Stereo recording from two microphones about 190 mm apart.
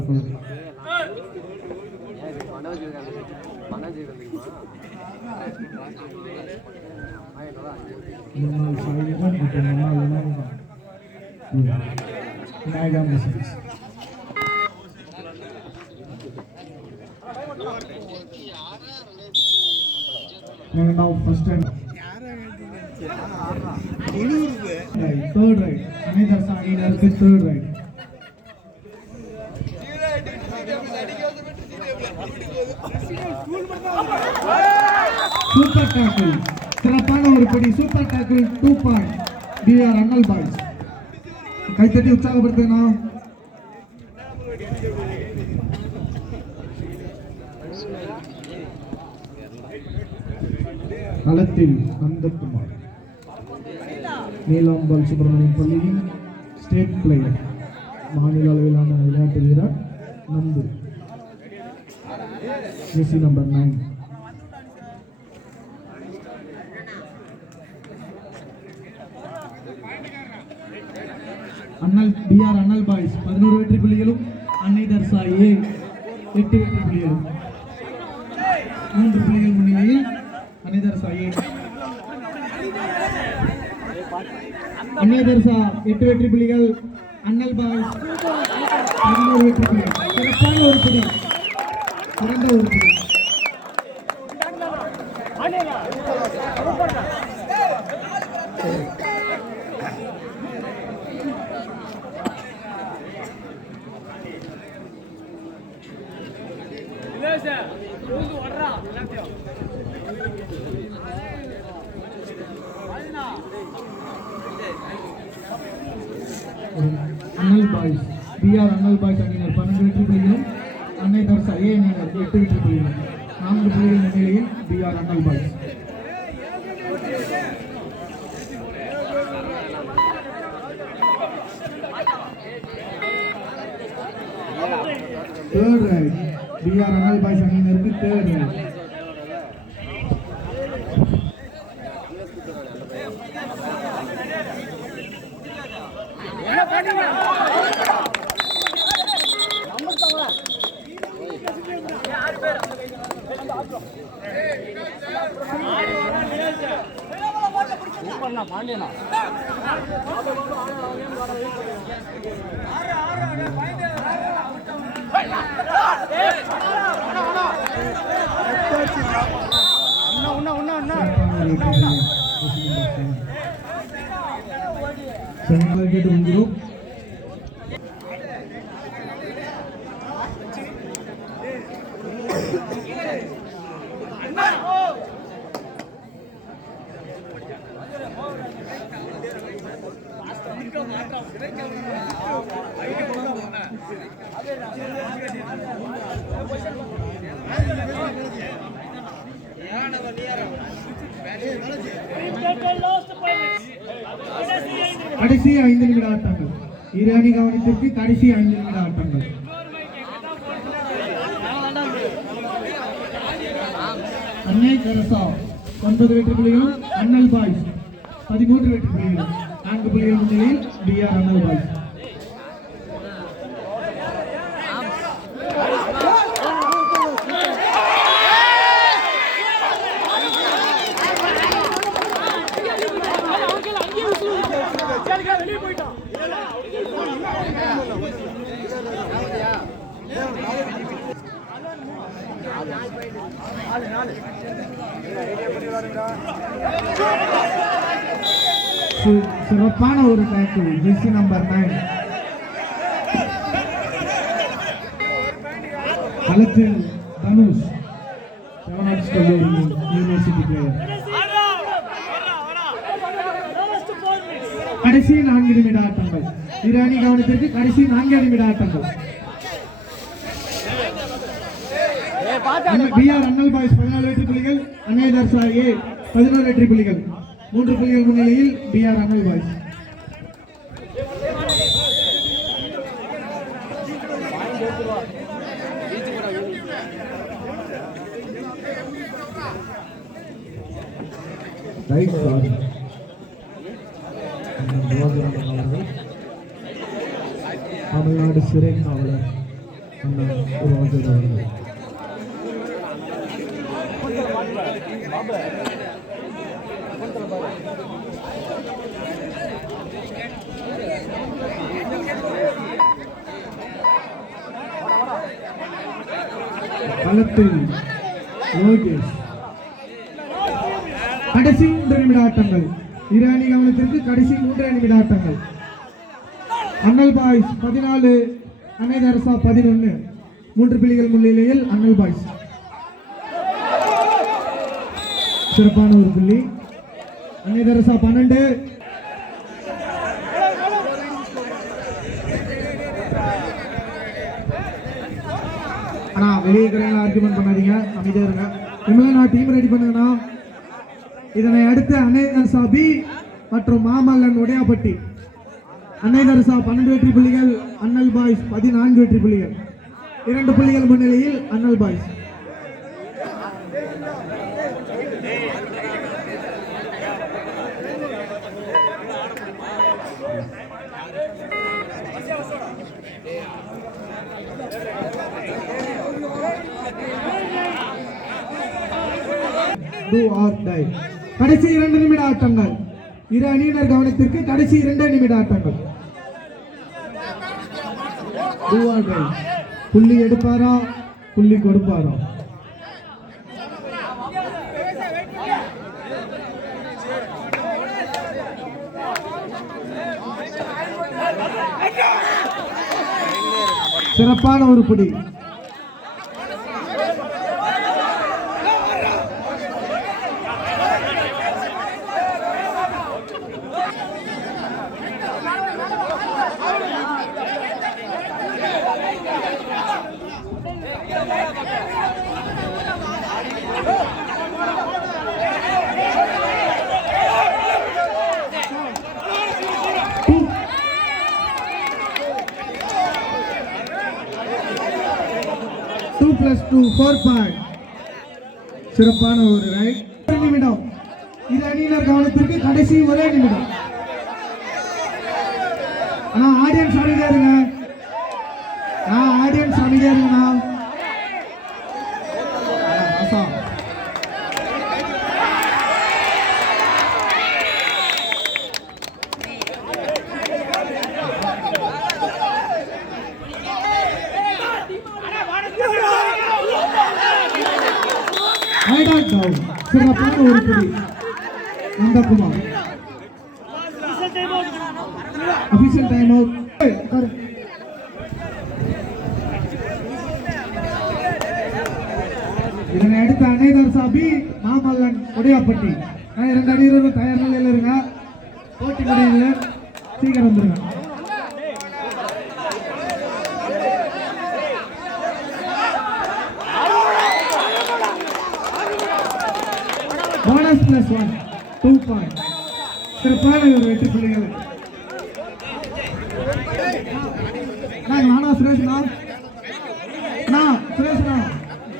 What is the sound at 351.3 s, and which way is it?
A man's voice, 20° left (ahead or behind).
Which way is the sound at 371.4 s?
55° right (ahead or behind).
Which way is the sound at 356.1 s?
15° left (ahead or behind).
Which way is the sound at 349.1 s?
20° left (ahead or behind).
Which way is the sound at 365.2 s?
70° left (ahead or behind).